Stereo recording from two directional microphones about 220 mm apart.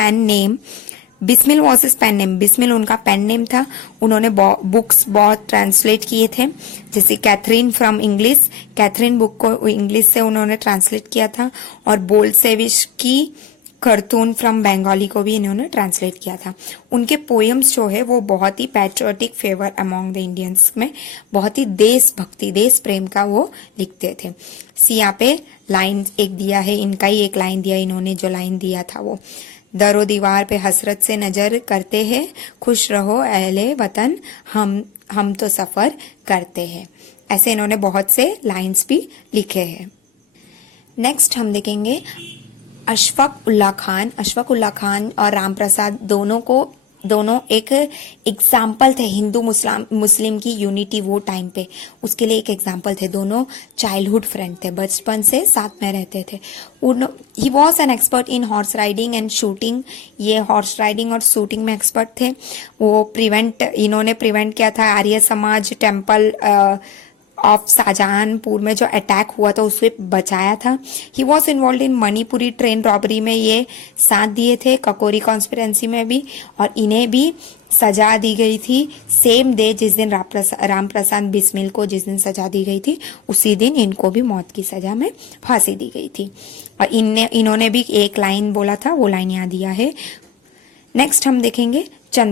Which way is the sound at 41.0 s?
30° left (ahead or behind).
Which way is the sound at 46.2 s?
30° left (ahead or behind).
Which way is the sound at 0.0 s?
45° left (ahead or behind).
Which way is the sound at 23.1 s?
40° left (ahead or behind).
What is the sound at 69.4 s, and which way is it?
A woman's voice, 35° left (ahead or behind).